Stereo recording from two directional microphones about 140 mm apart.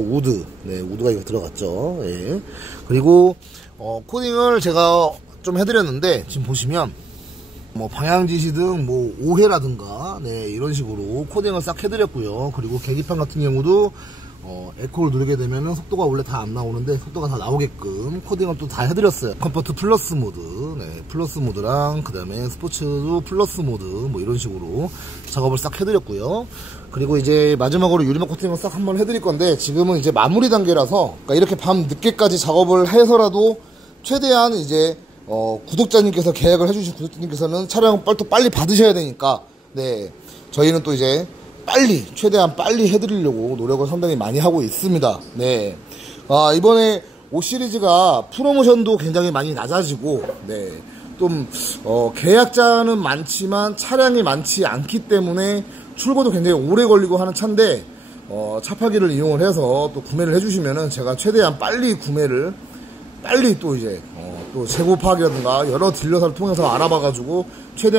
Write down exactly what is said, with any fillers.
우드, 네, 우드가 이거 들어갔죠. 예. 그리고 어, 코딩을 제가 좀 해드렸는데 지금 보시면 뭐 방향지시 등 뭐 오해라든가 네, 이런 식으로 코딩을 싹 해드렸고요. 그리고 계기판 같은 경우도 어, 에코를 누르게 되면은 속도가 원래 다 안 나오는데 속도가 다 나오게끔 코딩을 또 다 해드렸어요. 컴포트 플러스 모드, 네, 플러스 모드랑 그 다음에 스포츠도 플러스 모드 뭐 이런 식으로 작업을 싹 해드렸고요. 그리고 이제 마지막으로 유리막 코팅을 싹 한번 해드릴 건데 지금은 이제 마무리 단계라서 그러니까 이렇게 밤 늦게까지 작업을 해서라도 최대한 이제 어, 구독자님께서 계약을 해주신 구독자님께서는 차량 또 빨리 받으셔야 되니까 네, 저희는 또 이제 빨리 최대한 빨리 해드리려고 노력을 상당히 많이 하고 있습니다. 네, 아, 이번에 오 시리즈가 프로모션도 굉장히 많이 낮아지고 네, 좀 어, 계약자는 많지만 차량이 많지 않기 때문에 출고도 굉장히 오래 걸리고 하는 차인데 어, 차파기를 이용을 해서 또 구매를 해주시면은 제가 최대한 빨리 구매를 빨리 또 이제 어, 또 재고 파악이라든가 여러 딜러사를 통해서 알아봐가지고 최대한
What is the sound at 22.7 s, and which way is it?
Speech, 15° right (ahead or behind).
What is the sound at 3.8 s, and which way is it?
Speech, centre (ahead or behind).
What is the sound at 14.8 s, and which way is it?
Speech, 35° right (ahead or behind).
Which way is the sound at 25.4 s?
15° right (ahead or behind).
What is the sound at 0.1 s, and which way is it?
Speech, 20° right (ahead or behind).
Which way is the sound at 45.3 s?
5° right (ahead or behind).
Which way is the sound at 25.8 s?
Centre (ahead or behind).